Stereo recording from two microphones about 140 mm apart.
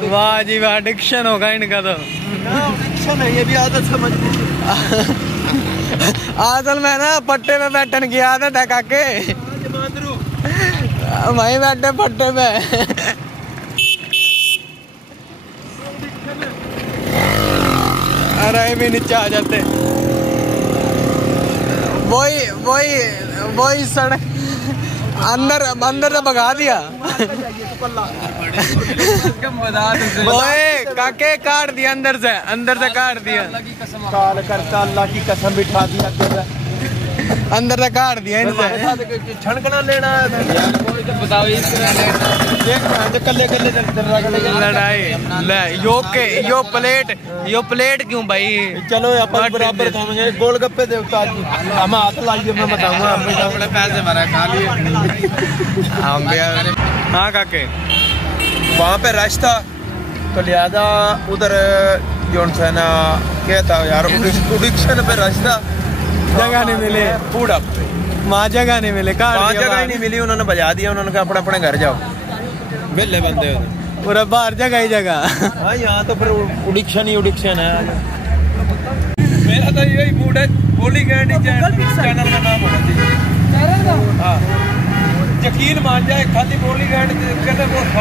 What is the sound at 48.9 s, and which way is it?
A man's voice, 20° right (ahead or behind).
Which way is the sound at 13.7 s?
85° left.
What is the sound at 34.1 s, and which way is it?
Speech, centre (ahead or behind).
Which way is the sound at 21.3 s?
50° right (ahead or behind).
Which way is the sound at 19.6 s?
40° right (ahead or behind).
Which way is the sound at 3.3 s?
60° left (ahead or behind).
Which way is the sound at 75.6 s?
55° right (ahead or behind).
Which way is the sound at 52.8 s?
25° left (ahead or behind).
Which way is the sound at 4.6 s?
20° left (ahead or behind).